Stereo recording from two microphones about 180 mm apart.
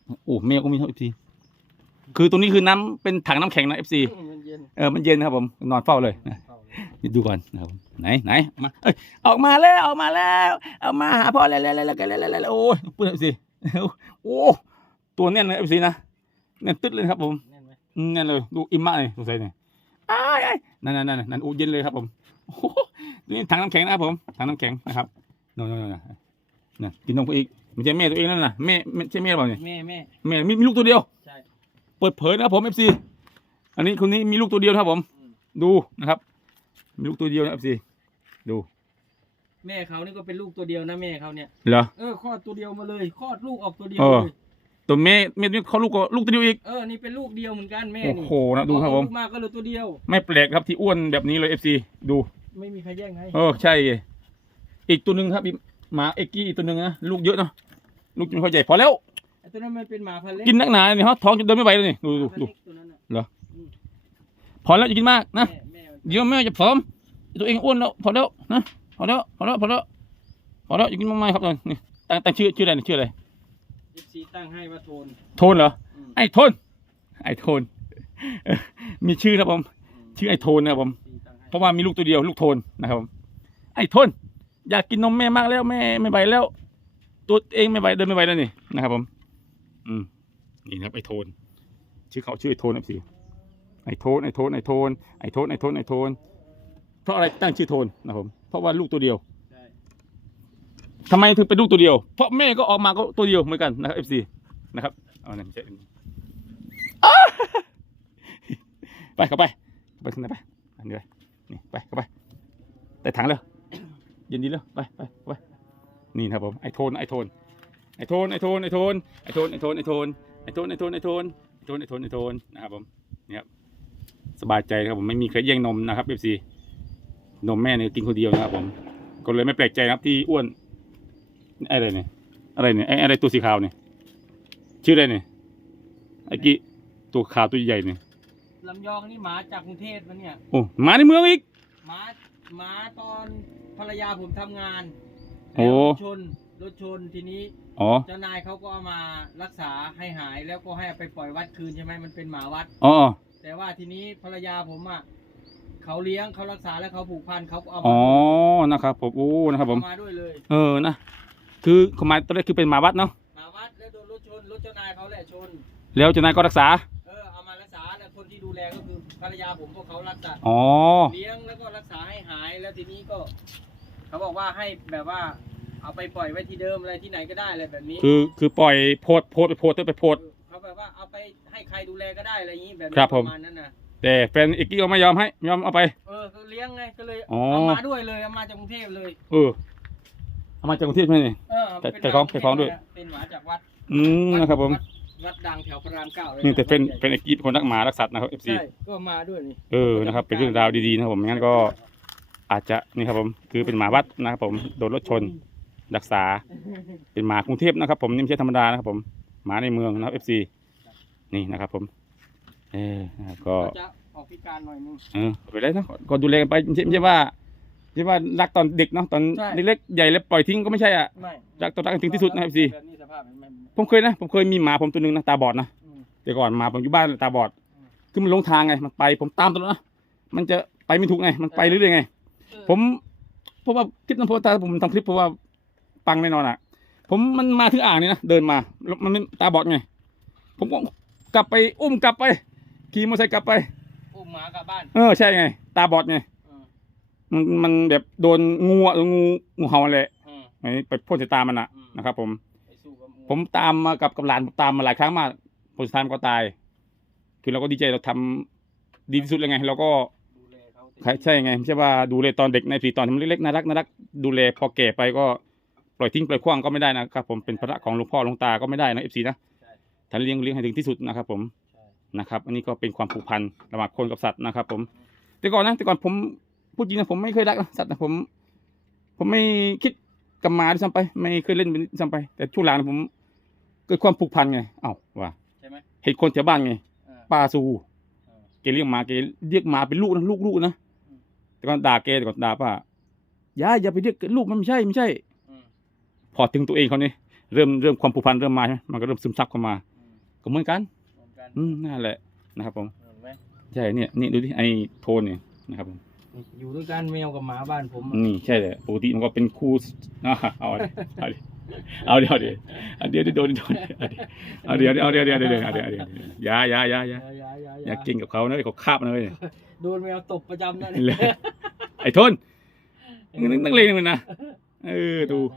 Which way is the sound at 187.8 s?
30° left (ahead or behind).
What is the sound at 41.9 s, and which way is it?
Speech, 50° right (ahead or behind).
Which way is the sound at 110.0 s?
15° left (ahead or behind).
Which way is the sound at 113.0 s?
15° left (ahead or behind).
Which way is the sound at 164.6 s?
35° left (ahead or behind).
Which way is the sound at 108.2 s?
35° left (ahead or behind).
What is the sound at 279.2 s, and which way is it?
A man's voice, 15° left (ahead or behind).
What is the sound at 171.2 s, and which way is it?
Speech, 40° left (ahead or behind).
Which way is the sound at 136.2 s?
5° right (ahead or behind).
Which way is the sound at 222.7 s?
30° left (ahead or behind).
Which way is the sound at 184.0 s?
Centre (ahead or behind).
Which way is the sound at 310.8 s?
15° right (ahead or behind).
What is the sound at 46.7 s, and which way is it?
Speech, 55° right (ahead or behind).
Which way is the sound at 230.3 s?
20° left (ahead or behind).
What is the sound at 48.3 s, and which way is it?
A man's voice, 10° left (ahead or behind).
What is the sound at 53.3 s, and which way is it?
Speech, 5° left (ahead or behind).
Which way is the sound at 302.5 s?
10° left (ahead or behind).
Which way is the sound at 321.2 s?
35° right (ahead or behind).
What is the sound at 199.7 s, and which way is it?
Speech, centre (ahead or behind).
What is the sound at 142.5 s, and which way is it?
Speech, 50° left (ahead or behind).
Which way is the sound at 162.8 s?
10° left (ahead or behind).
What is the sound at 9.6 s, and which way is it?
Speech, 10° left (ahead or behind).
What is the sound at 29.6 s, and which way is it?
Speech, 50° left (ahead or behind).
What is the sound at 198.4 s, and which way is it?
Speech, 50° left (ahead or behind).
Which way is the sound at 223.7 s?
10° left (ahead or behind).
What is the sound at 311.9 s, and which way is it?
Speech, 5° left (ahead or behind).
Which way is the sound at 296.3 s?
5° left (ahead or behind).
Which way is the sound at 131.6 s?
15° right (ahead or behind).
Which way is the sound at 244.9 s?
15° left (ahead or behind).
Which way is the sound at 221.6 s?
5° left (ahead or behind).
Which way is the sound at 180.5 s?
30° left (ahead or behind).